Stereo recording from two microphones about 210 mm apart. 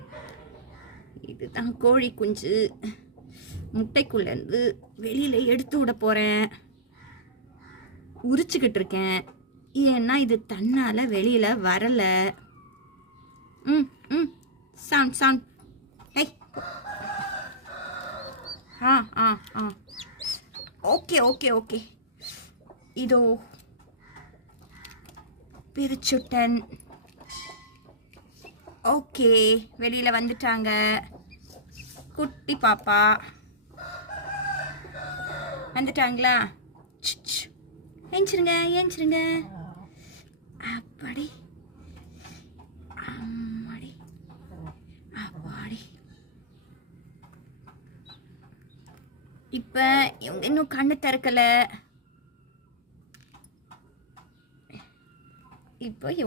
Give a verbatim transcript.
இதுதான் கோழி குஞ்சு. முட்டைக்குள்ளேருந்து வெளியில் எடுத்து விட போகிறேன். உரிச்சுக்கிட்டு இருக்கேன், ஏன்னா இது தன்னால் வெளியில் வரலை. ம் ம் சவுண்ட் சவுண்ட் ஐ ஆ ஆ ஆ ஓகே ஓகே ஓகே இதோ பிரிச்சுட்டன். ஓகே, வெளியில் வந்துட்டாங்க குட்டி பாப்பா. வந்துட்டாங்களா? ஏஞ்சிருங்க ஏஞ்சிருங்க. அப்படி அம்மாடி அப்பாடி. இப்போ இவங்க இன்னும் கண்ணு திறக்கலை. இப்போ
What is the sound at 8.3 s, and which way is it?
A woman's voice, 55° left (ahead or behind).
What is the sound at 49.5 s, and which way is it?
Speech, 60° left (ahead or behind).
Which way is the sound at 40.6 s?
60° left (ahead or behind).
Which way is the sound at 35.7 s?
55° left (ahead or behind).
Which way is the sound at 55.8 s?
50° left (ahead or behind).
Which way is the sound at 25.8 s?
55° left (ahead or behind).